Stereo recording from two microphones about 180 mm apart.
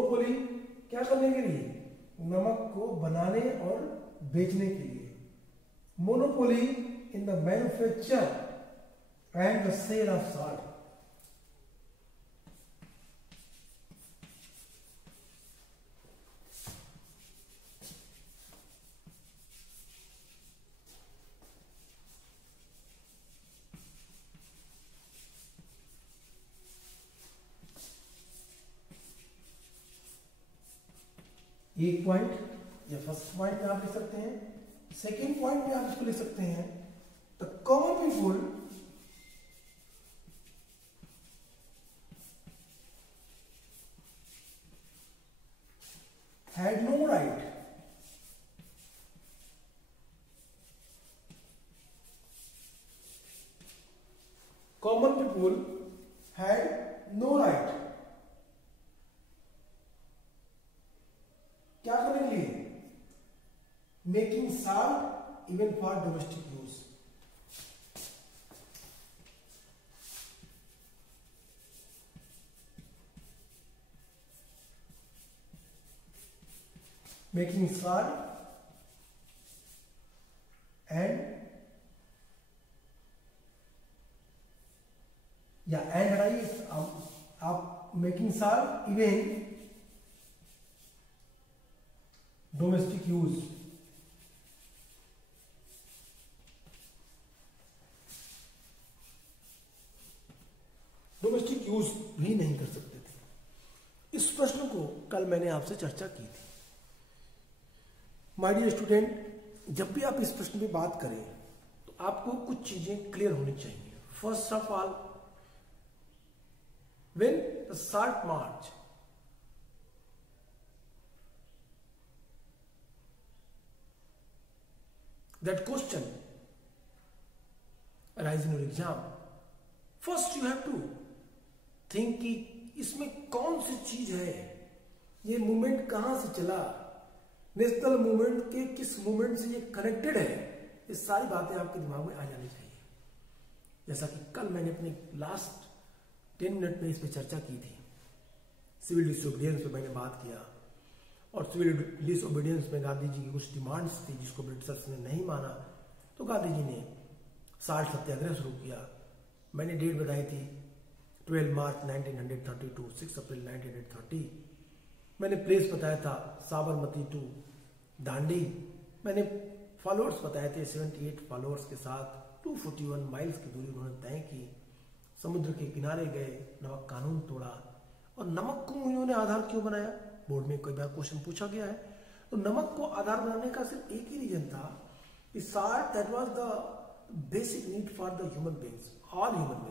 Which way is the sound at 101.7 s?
40° left (ahead or behind).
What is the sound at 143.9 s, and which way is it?
A man's voice, 10° right (ahead or behind).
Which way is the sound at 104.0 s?
20° left (ahead or behind).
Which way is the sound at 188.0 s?
10° right (ahead or behind).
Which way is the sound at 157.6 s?
10° right (ahead or behind).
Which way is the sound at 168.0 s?
10° right (ahead or behind).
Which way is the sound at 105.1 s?
5° left (ahead or behind).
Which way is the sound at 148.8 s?
10° right (ahead or behind).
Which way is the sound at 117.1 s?
Centre (ahead or behind).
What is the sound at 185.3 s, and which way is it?
A man's voice, 15° right (ahead or behind).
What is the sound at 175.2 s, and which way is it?
A man's voice, 5° right (ahead or behind).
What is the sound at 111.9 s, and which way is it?
A man's voice, 5° right (ahead or behind).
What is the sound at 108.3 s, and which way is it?
Speech, 20° right (ahead or behind).